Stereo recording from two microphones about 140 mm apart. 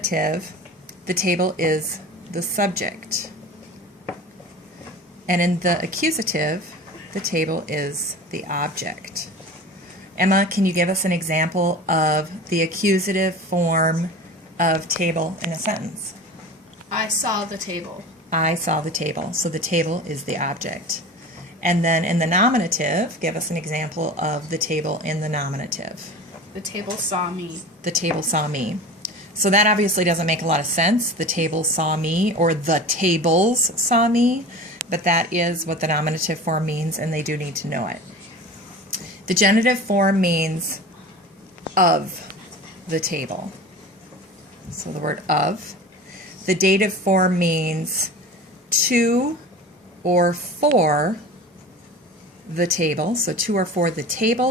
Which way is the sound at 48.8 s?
90° right.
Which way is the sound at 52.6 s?
75° right (ahead or behind).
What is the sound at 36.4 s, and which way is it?
Speech, 65° right (ahead or behind).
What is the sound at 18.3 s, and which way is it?
Speech, 55° right (ahead or behind).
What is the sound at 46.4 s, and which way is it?
A woman's voice, 90° right.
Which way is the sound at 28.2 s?
70° right (ahead or behind).